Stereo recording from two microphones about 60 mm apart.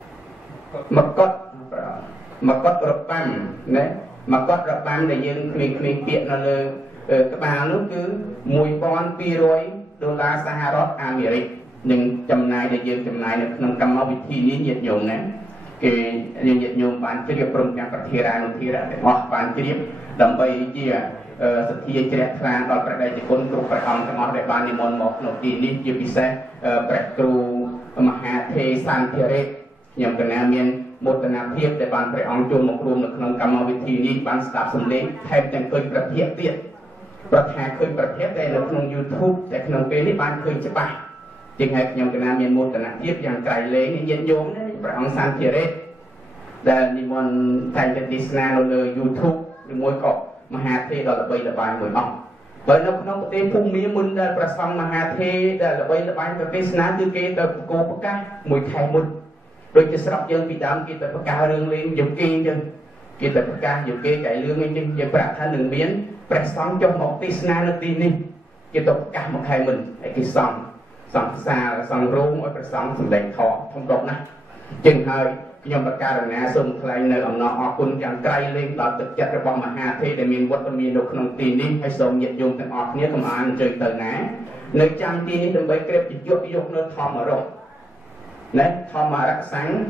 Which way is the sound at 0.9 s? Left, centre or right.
Left.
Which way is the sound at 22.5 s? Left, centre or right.
Left.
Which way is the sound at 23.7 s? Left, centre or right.
Left.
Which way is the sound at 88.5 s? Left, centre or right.
Left.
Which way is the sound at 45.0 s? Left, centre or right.
Left.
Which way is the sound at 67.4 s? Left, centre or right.
Left.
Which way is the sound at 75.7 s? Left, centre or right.
Left.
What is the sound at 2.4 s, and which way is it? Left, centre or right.
A man's voice, left.